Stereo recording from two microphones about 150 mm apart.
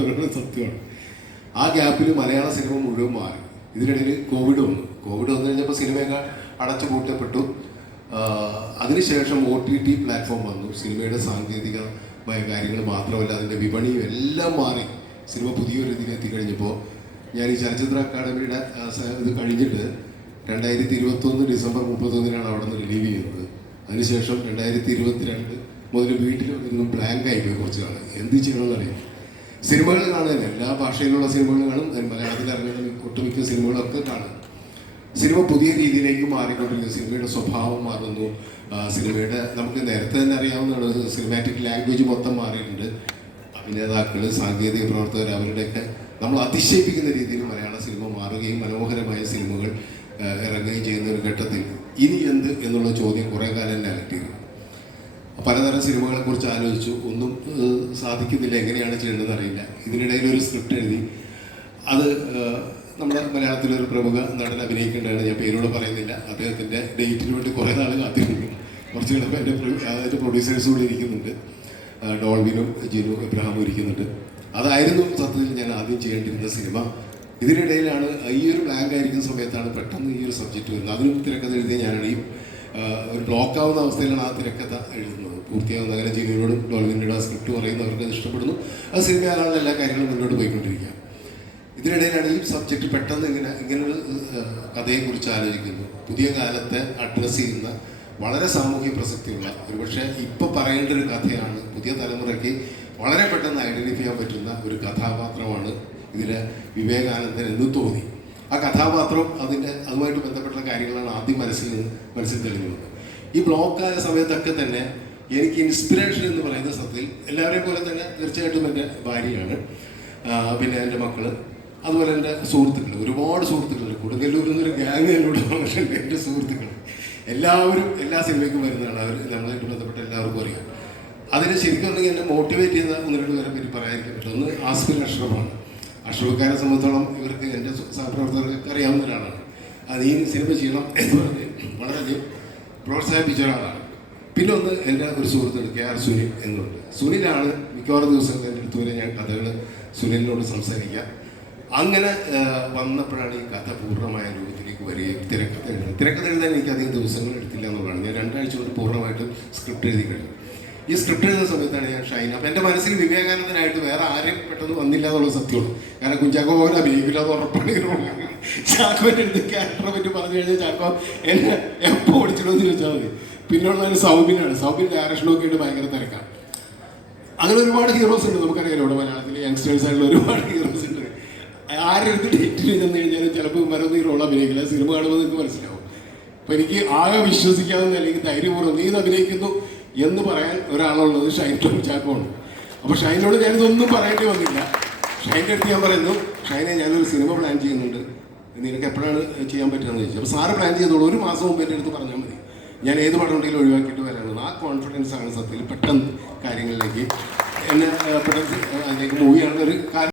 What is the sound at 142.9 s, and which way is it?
A man's voice, 35° right (ahead or behind).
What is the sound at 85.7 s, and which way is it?
A man's voice, 35° right (ahead or behind).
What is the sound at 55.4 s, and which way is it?
A man's voice, 30° right (ahead or behind).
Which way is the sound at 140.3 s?
35° right (ahead or behind).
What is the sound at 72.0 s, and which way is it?
A man's voice, 30° right (ahead or behind).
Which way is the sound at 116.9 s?
35° right (ahead or behind).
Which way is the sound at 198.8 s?
40° right (ahead or behind).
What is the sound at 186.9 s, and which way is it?
A man's voice, 35° right (ahead or behind).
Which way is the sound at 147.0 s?
35° right (ahead or behind).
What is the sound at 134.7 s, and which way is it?
A man's voice, 35° right (ahead or behind).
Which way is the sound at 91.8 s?
35° right (ahead or behind).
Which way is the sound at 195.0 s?
35° right (ahead or behind).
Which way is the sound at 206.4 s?
30° right (ahead or behind).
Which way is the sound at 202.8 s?
40° right (ahead or behind).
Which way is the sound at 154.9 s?
35° right (ahead or behind).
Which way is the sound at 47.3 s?
30° right (ahead or behind).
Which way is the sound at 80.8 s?
35° right (ahead or behind).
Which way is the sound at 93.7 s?
35° right (ahead or behind).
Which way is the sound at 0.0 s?
30° right (ahead or behind).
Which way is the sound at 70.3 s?
30° right (ahead or behind).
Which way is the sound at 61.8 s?
35° right (ahead or behind).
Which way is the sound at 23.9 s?
30° right (ahead or behind).